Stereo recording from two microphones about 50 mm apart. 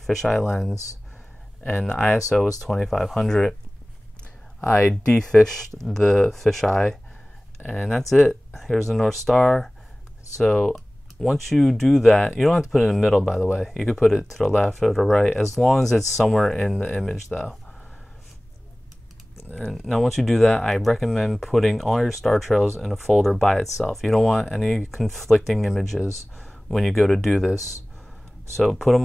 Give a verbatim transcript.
fisheye lens, and the I S O was twenty-five hundred. I defished the fisheye, and that's it. Here's the North Star. So once you do that, you don't have to put it in the middle, by the way. You could put it to the left or the right, as long as it's somewhere in the image though. And now once you do that, I recommend putting all your star trails in a folder by itself. You don't want any conflicting images when you go to do this. So put them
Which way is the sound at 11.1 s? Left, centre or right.
Centre.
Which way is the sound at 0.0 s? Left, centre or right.
Centre.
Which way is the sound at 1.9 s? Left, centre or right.
Left.